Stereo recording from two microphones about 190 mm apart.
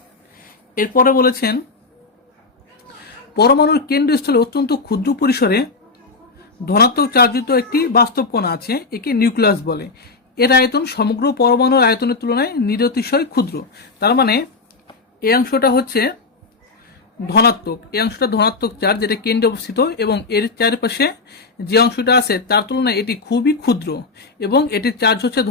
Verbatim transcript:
এরপরে বলেছেন পরমাণুর কেন্দ্রস্থলে অত্যন্ত ক্ষুদ্র পরিসরে ধনাত্মক চার্জযুক্ত একটি বাস্তব কণা আছে, একে নিউক্লিয়াস বলে। এর আয়তন সমগ্র পরমাণুর আয়তনের তুলনায় নিরতিশয় ক্ষুদ্র। তার মানে এই অংশটা হচ্ছে ধনাত্মক, এই অংশটা ধনাত্মক চার্জ, যেটা কেন্দ্রে অবস্থিত, এবং এর চারপাশে যে অংশটা আছে তার তুলনায় এটি খুবই ক্ষুদ্র এবং এটির চার্জ হচ্ছে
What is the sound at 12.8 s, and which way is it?
Speech, 55° left (ahead or behind).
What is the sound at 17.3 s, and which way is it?
Speech, 55° left (ahead or behind).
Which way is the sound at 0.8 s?
50° left (ahead or behind).